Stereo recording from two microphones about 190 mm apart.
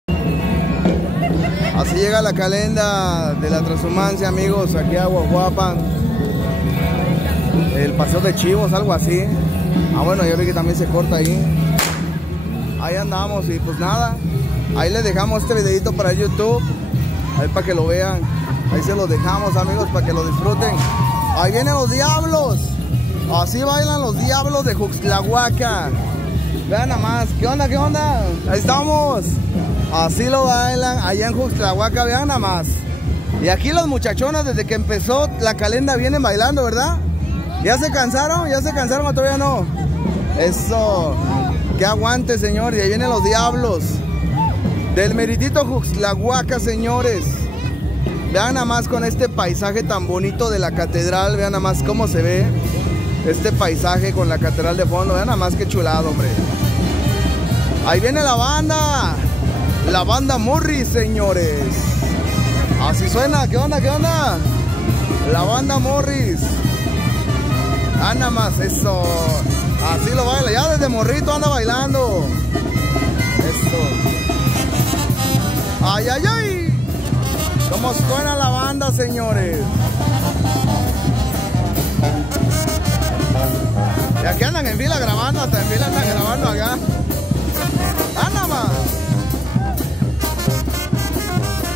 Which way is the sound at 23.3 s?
20° left (ahead or behind).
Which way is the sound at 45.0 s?
5° left (ahead or behind).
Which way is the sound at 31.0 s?
10° right (ahead or behind).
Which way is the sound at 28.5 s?
10° left (ahead or behind).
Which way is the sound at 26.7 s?
Centre (ahead or behind).